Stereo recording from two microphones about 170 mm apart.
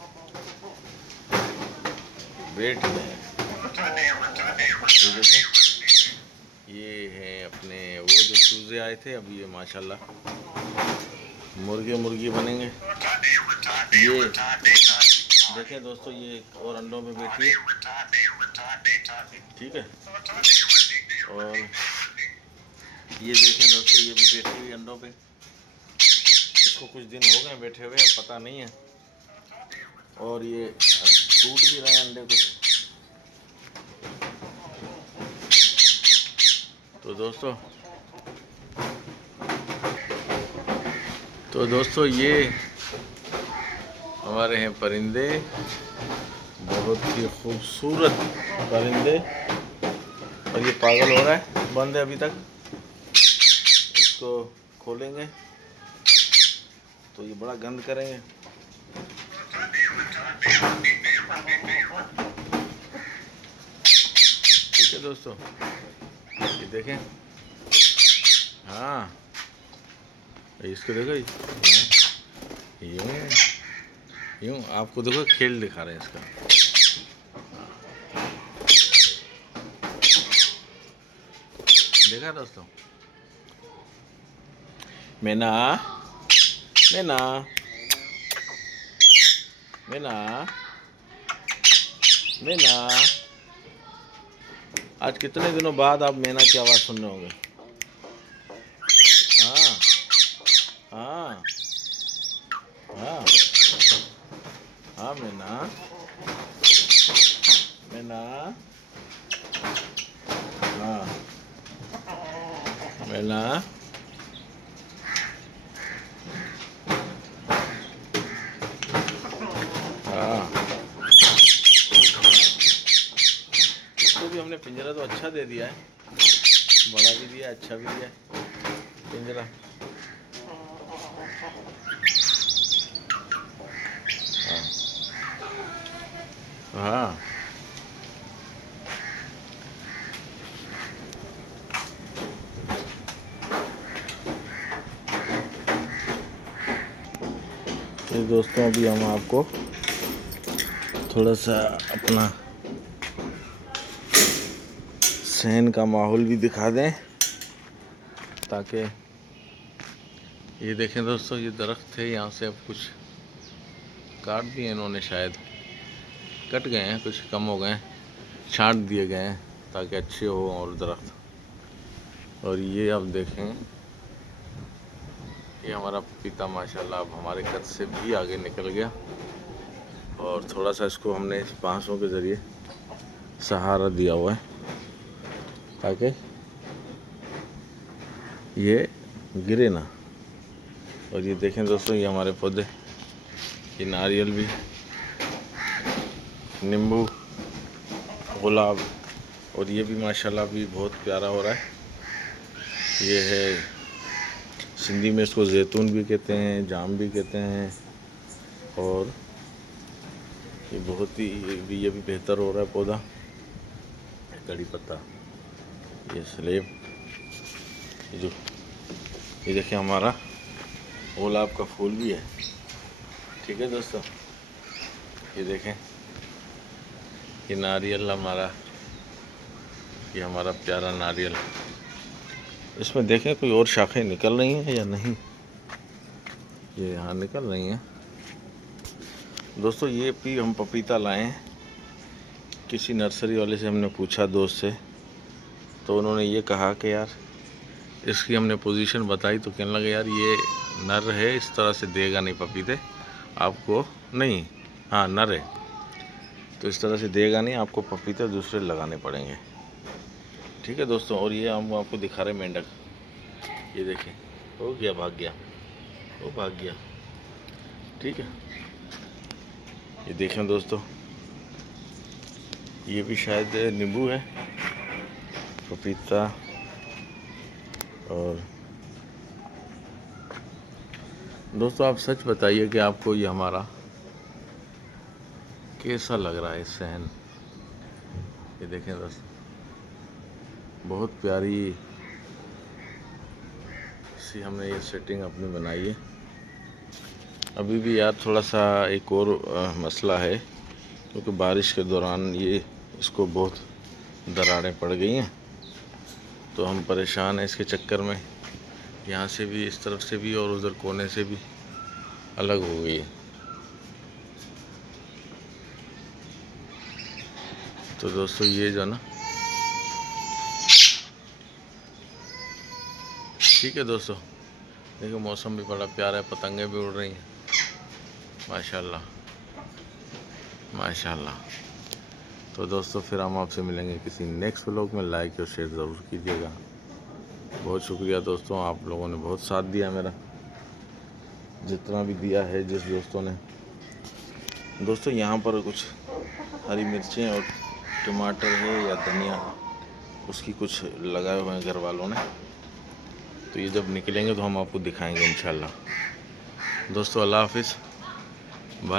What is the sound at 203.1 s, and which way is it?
Speech, centre (ahead or behind).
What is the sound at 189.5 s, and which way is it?
Speech, 10° left (ahead or behind).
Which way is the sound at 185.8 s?
25° right (ahead or behind).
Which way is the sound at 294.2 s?
5° right (ahead or behind).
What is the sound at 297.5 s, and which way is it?
Speech, centre (ahead or behind).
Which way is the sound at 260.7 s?
5° left (ahead or behind).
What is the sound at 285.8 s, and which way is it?
Speech, 5° right (ahead or behind).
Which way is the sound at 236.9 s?
15° right (ahead or behind).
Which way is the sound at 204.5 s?
10° right (ahead or behind).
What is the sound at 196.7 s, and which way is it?
Speech, 5° right (ahead or behind).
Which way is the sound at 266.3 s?
Centre (ahead or behind).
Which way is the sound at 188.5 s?
15° right (ahead or behind).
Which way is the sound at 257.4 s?
10° left (ahead or behind).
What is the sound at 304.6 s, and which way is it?
Speech, 15° left (ahead or behind).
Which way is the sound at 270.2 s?
Centre (ahead or behind).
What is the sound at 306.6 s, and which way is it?
Speech, centre (ahead or behind).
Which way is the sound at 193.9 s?
15° left (ahead or behind).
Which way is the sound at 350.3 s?
Centre (ahead or behind).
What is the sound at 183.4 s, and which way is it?
Speech, 15° right (ahead or behind).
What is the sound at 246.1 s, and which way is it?
Speech, 10° left (ahead or behind).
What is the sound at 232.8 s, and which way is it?
Speech, 5° right (ahead or behind).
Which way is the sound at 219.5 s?
5° left (ahead or behind).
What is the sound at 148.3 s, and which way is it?
Speech, 5° right (ahead or behind).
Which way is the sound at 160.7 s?
Centre (ahead or behind).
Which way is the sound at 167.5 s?
Centre (ahead or behind).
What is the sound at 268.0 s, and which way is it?
Speech, 5° left (ahead or behind).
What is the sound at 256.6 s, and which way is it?
Speech, 20° left (ahead or behind).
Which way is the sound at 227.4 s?
Centre (ahead or behind).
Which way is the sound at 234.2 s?
15° right (ahead or behind).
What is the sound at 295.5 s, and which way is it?
Speech, 25° right (ahead or behind).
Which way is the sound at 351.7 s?
25° right (ahead or behind).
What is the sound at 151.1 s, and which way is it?
Speech, 35° right (ahead or behind).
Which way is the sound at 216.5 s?
5° left (ahead or behind).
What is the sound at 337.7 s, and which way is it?
Speech, 5° left (ahead or behind).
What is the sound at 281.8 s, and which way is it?
Speech, 10° right (ahead or behind).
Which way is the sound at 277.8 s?
10° right (ahead or behind).